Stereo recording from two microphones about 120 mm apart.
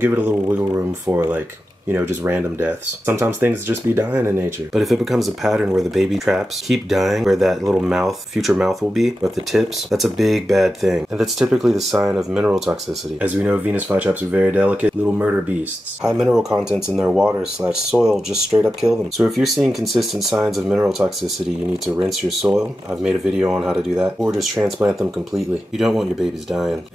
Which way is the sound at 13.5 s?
10° right (ahead or behind).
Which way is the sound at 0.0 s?
15° right (ahead or behind).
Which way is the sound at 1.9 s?
15° right (ahead or behind).